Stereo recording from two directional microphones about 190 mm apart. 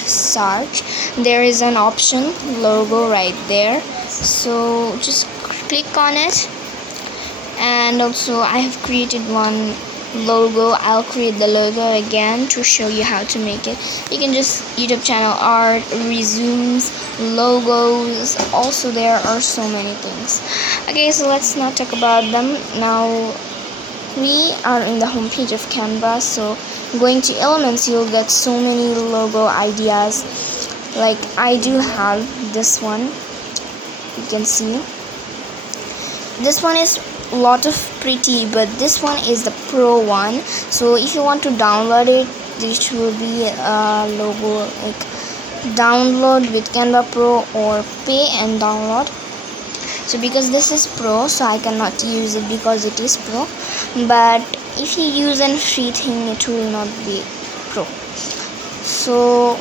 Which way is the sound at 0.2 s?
15° left (ahead or behind).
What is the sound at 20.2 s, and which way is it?
Speech, 50° left (ahead or behind).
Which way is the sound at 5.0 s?
25° left (ahead or behind).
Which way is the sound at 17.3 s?
25° left (ahead or behind).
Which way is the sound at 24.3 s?
15° left (ahead or behind).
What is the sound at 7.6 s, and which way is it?
Speech, 30° left (ahead or behind).